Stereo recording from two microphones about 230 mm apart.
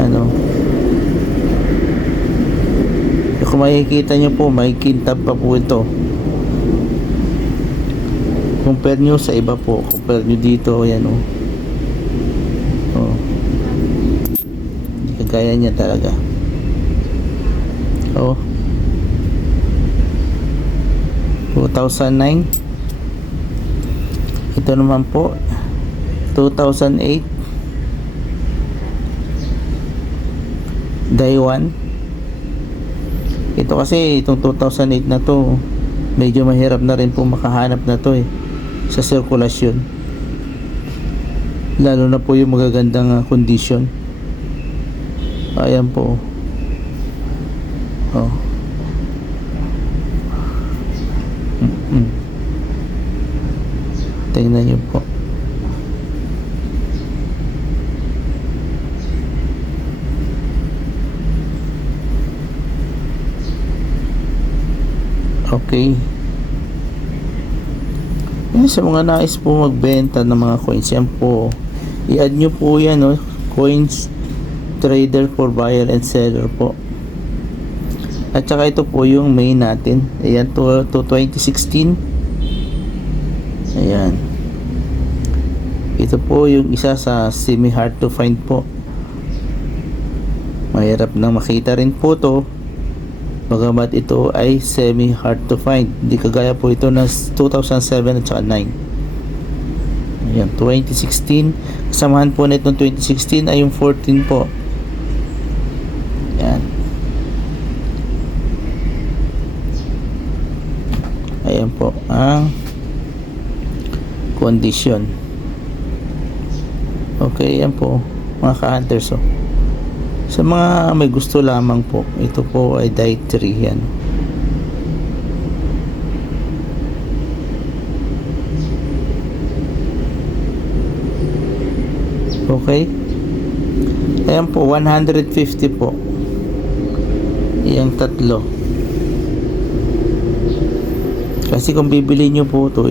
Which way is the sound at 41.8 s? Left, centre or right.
Centre.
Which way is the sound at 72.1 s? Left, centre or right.
Centre.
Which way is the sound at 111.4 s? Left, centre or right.
Centre.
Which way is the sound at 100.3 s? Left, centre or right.
Centre.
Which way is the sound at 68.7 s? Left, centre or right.
Centre.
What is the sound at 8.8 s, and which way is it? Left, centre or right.
Speech, centre.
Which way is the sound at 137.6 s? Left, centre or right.
Centre.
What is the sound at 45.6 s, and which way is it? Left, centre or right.
A man's voice, centre.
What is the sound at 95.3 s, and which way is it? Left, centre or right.
Speech, centre.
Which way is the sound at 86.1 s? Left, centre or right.
Centre.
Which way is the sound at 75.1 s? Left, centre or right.
Centre.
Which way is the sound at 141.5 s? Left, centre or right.
Centre.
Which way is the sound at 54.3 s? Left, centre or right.
Centre.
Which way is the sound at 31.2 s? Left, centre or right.
Centre.